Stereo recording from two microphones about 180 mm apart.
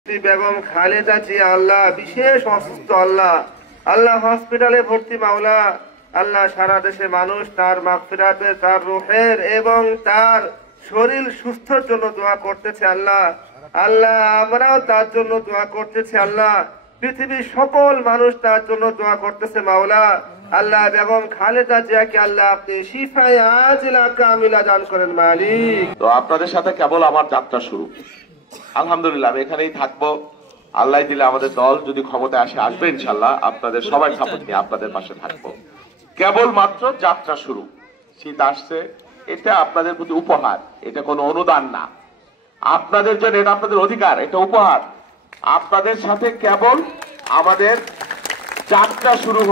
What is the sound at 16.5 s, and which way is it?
A man's voice, 40° left (ahead or behind).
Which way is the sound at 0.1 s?
45° left (ahead or behind).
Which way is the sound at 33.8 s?
30° left (ahead or behind).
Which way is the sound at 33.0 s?
5° left (ahead or behind).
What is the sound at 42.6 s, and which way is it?
A man's voice, 30° left (ahead or behind).